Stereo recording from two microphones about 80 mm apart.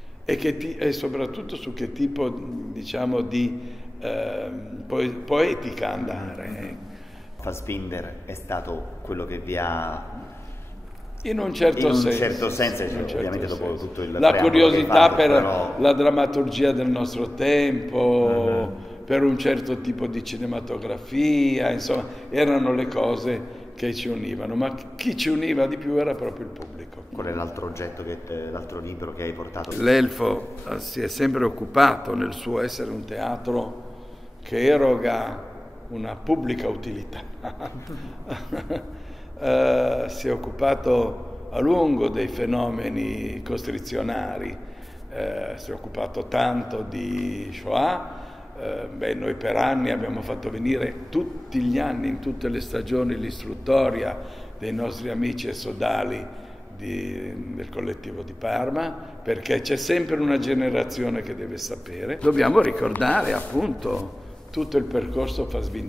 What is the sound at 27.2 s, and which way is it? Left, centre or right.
A man's voice, left.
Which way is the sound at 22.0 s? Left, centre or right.
Centre.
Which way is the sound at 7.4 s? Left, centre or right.
Left.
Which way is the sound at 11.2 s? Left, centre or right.
Centre.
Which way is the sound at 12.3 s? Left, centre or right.
Left.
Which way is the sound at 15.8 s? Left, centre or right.
Centre.